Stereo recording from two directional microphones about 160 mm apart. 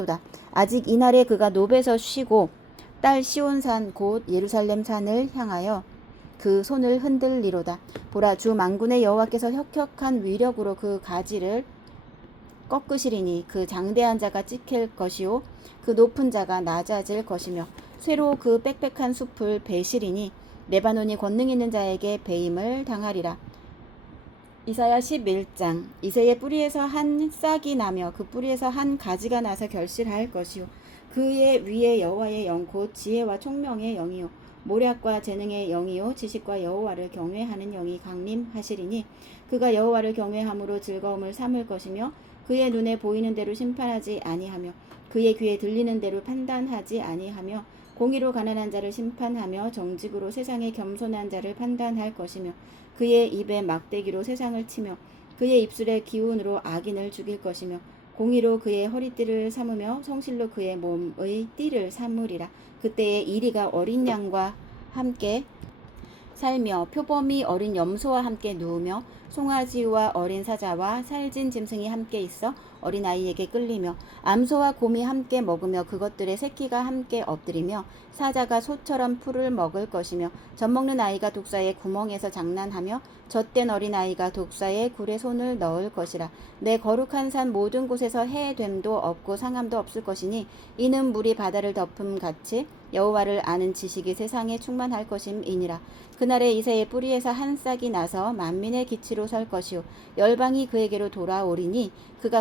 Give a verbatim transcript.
아직 이날에 그가 노베에서 쉬고 딸 시온산 곧 예루살렘 산을 향하여 그 손을 흔들리로다. 보라, 주 만군의 여호와께서 혁혁한 위력으로 그 가지를 꺾으시리니 그 장대한 자가 찍힐 것이요 그 높은 자가 낮아질 것이며 쇠로 그 빽빽한 숲을 베시리니 레바논이 권능 있는 자에게 배임을 당하리라. 이사야 십일 장. 이새의 뿌리에서 한 싹이 나며 그 뿌리에서 한 가지가 나서 결실할 것이요 그의 위에 여호와의 영 곧 지혜와 총명의 영이요 모략과 재능의 영이요 지식과 여호와를 경외하는 영이 강림하시리니 그가 여호와를 경외함으로 즐거움을 삼을 것이며 그의 눈에 보이는 대로 심판하지 아니하며 그의 귀에 들리는 대로 판단하지 아니하며 공의로 가난한 자를 심판하며 정직으로 세상의 겸손한 자를 판단할 것이며 그의 입에 막대기로 세상을 치며 그의 입술의 기운으로 악인을 죽일 것이며 공의로 그의 허리띠를 삼으며 성실로 그의 몸의 띠를 삼으리라. 그때에 이리가 어린 양과 함께 살며 표범이 어린 염소와 함께 누우며 송아지와 어린 사자와 살진 짐승이 함께 있어 어린아이에게 끌리며 암소와 곰이 함께 먹으며 그것들의 새끼가 함께 엎드리며 사자가 소처럼 풀을 먹을 것이며 젖먹는 아이가 독사의 구멍에서 장난하며 젖된 어린아이가 독사의 굴에 손을 넣을 것이라. 내 거룩한 산 모든 곳에서 해됨도 없고 상함도 없을 것이니 이는 물이 바다를 덮음 같이 여호와를 아는 지식이 세상에 충만할 것임이니라. 그날에 이새의 뿌리에서 한 싹이 나서 만민의 기치로 설 것이요 열방이 그에게로 돌아오리니 그가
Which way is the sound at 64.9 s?
30° right (ahead or behind).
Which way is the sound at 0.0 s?
20° right (ahead or behind).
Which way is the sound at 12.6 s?
30° right (ahead or behind).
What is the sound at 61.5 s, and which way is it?
A woman's voice, 50° right (ahead or behind).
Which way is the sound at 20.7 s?
30° right (ahead or behind).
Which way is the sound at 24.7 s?
40° right (ahead or behind).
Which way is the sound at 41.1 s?
50° right (ahead or behind).